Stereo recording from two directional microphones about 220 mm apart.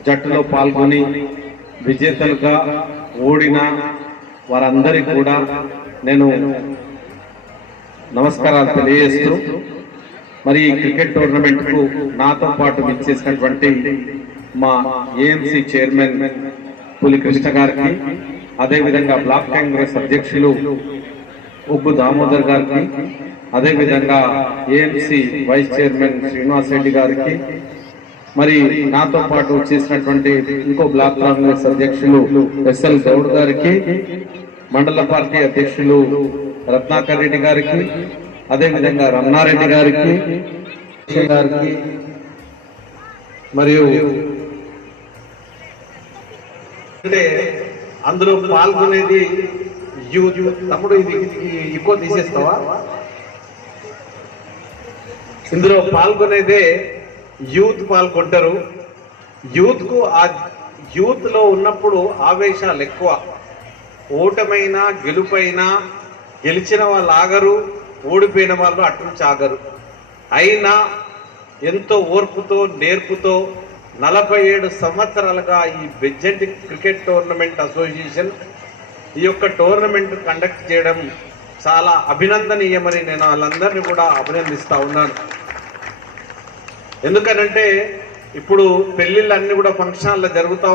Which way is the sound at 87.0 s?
40° left (ahead or behind).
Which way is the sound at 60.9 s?
40° left (ahead or behind).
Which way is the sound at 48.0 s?
45° left (ahead or behind).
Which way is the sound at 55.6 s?
40° left (ahead or behind).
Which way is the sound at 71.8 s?
45° left (ahead or behind).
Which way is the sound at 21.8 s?
30° left (ahead or behind).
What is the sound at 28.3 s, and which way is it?
A man's voice, 30° left (ahead or behind).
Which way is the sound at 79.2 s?
45° left (ahead or behind).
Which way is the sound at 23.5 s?
30° left (ahead or behind).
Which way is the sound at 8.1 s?
30° left (ahead or behind).